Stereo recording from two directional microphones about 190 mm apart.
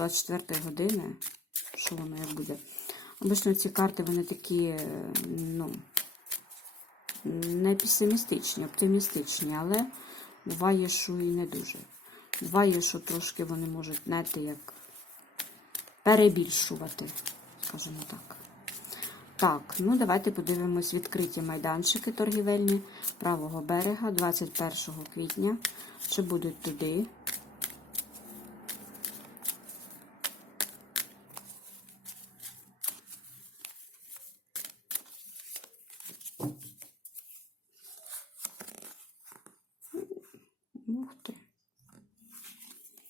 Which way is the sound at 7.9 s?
20° left (ahead or behind).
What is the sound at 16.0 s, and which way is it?
Speech, 20° left (ahead or behind).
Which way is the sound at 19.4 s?
20° left (ahead or behind).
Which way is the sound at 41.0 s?
15° left (ahead or behind).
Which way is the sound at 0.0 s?
15° left (ahead or behind).